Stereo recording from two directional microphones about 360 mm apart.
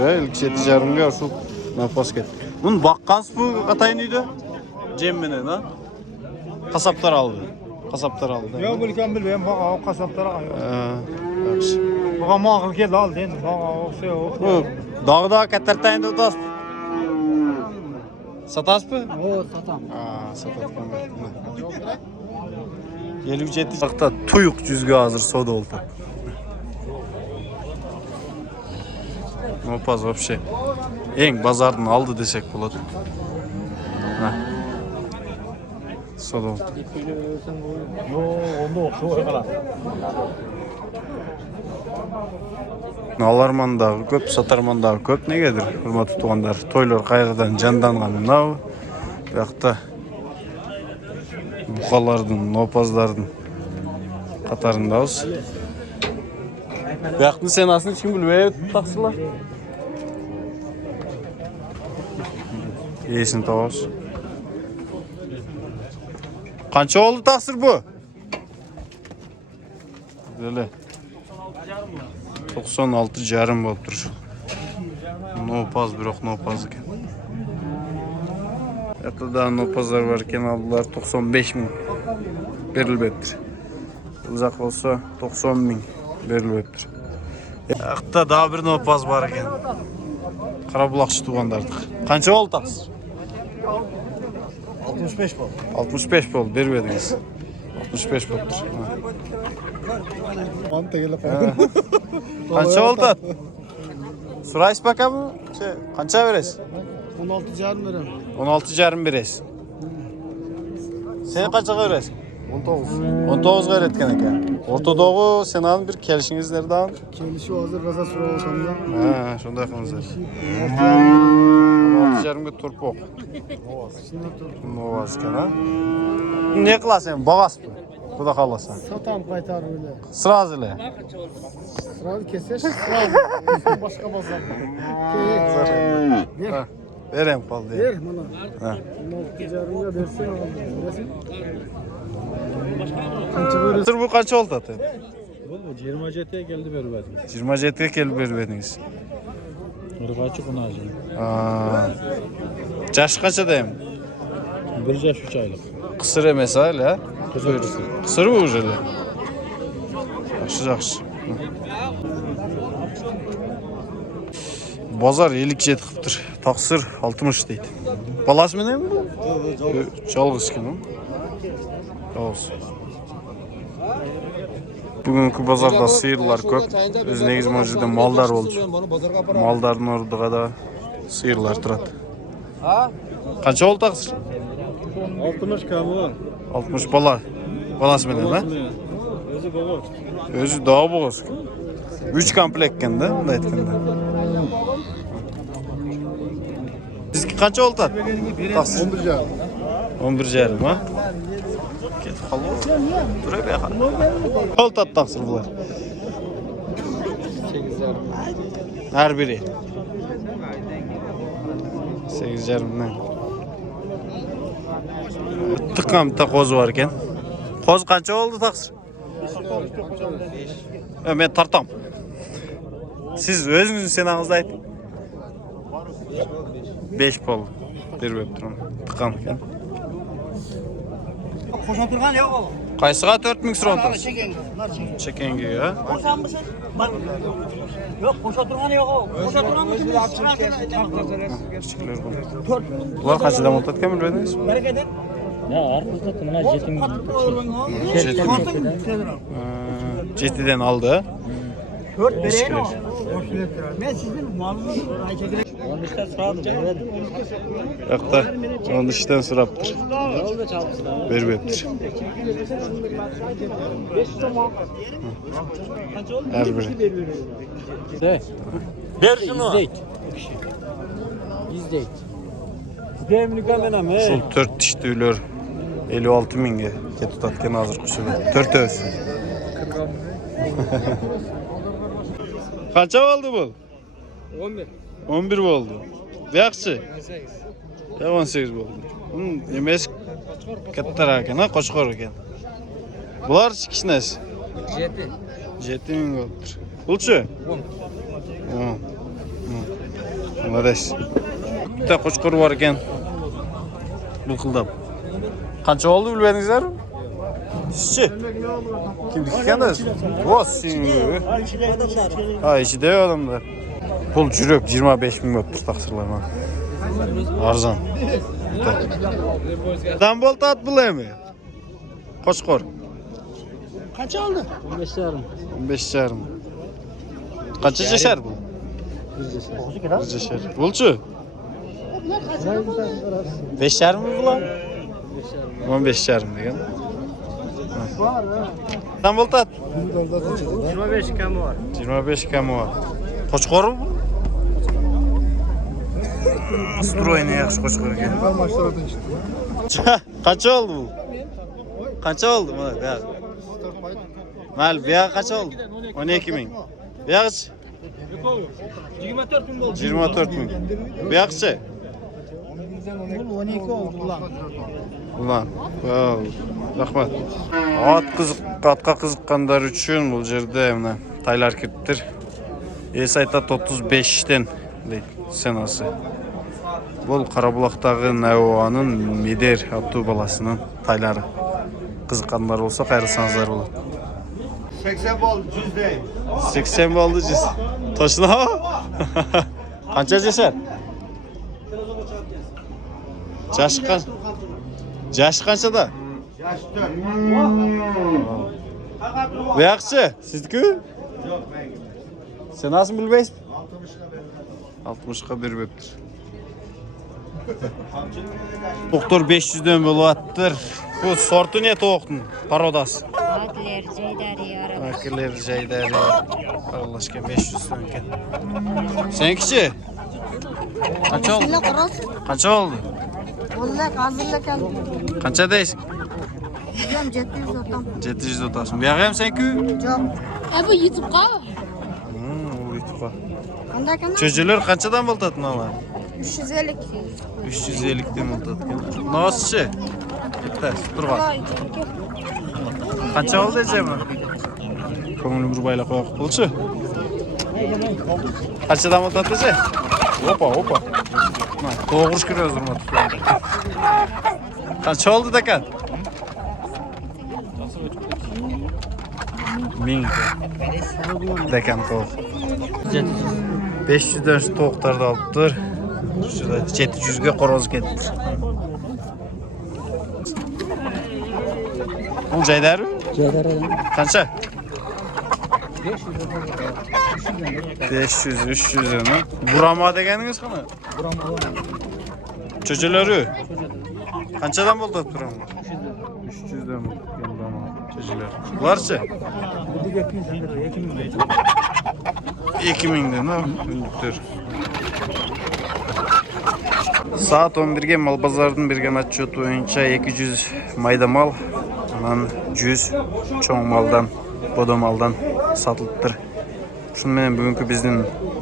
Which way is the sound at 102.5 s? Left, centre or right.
Centre.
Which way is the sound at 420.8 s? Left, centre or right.
Right.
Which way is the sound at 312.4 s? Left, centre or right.
Centre.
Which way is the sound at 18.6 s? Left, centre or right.
Centre.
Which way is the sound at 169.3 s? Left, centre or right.
Left.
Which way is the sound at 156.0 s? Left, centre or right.
Centre.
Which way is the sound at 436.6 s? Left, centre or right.
Centre.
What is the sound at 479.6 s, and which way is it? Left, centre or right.
Speech, centre.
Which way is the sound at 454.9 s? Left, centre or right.
Centre.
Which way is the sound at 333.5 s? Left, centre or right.
Centre.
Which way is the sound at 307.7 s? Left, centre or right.
Centre.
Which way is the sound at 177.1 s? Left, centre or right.
Centre.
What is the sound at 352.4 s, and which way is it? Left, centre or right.
A man's voice, centre.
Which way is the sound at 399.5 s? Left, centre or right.
Centre.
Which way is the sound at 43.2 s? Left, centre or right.
Centre.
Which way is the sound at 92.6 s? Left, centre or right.
Centre.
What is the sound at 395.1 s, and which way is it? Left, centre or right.
Speech, centre.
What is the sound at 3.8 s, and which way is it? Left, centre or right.
Speech, centre.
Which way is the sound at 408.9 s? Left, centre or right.
Centre.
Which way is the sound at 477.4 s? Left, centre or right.
Right.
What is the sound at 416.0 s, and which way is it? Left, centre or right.
Chicken, centre.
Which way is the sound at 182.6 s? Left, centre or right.
Right.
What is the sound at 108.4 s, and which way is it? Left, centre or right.
A man's voice, centre.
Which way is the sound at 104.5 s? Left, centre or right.
Centre.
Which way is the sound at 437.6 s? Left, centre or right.
Centre.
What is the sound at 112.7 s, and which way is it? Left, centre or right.
Speech, right.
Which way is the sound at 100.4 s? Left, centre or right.
Centre.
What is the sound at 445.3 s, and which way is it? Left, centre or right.
A man's voice, centre.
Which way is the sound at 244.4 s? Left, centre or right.
Right.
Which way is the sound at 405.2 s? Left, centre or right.
Centre.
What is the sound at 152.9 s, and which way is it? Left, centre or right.
Speech, centre.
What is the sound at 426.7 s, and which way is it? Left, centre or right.
Speech, centre.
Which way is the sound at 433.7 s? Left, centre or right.
Centre.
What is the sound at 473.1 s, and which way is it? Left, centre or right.
Speech, centre.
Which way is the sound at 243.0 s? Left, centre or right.
Centre.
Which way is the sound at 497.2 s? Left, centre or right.
Centre.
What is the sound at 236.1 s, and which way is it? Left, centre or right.
Speech, right.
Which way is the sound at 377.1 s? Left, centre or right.
Centre.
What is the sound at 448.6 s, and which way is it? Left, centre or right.
Fowl, centre.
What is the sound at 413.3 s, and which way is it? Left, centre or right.
Speech, centre.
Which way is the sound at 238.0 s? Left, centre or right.
Right.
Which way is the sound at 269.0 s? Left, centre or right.
Centre.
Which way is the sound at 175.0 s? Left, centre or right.
Centre.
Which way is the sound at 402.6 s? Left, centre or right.
Centre.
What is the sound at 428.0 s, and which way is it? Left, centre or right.
Speech, centre.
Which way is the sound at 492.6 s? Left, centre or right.
Centre.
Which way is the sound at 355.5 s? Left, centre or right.
Centre.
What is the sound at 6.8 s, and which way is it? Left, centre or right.
Speech, centre.